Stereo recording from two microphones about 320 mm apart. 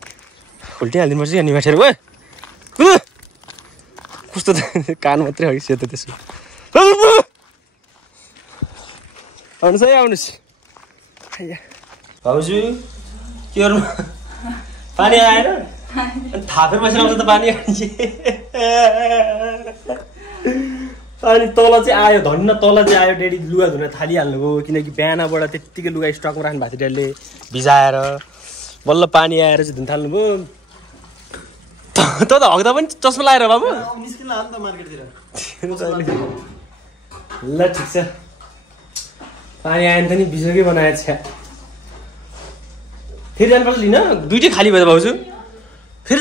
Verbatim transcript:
उल्टी हालिदिनुपर्छ अनि माछेर भयो कस्तो कान मात्रै हो कि सेतो त्यसो आउनुहोस् है आउनुहोस् भाउजू के गर्नु पानी आएर अनि थापे माछेर आउँछ त पानी अनि तल चाहिँ आयो धन्न तल चाहिँ आयो डेडी लुगा धुन थालिहाल्नुभयो किनकि बिहानबाट त्यत्तिकै लुगा स्टकमा राख्नु भएको थियो डेडीले भिजाएर बल्ल पानी आएर चाहिँ धुन थाल्नुभयो त त हग्दा पनि चस्मा लगाएर बाबु निस्किन लाग्यो नि त मार्केटतिर ल ठिक छ पानी आयो नि त नि बिजोकै बनाएको छ फेरि जानुपर्छ लिन दुइटै खाली भयो भाउजू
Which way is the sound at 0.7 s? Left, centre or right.
Centre.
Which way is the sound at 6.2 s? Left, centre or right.
Centre.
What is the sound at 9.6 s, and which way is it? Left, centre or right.
Speech, left.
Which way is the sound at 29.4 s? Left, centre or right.
Left.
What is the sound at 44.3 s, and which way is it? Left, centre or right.
Speech, centre.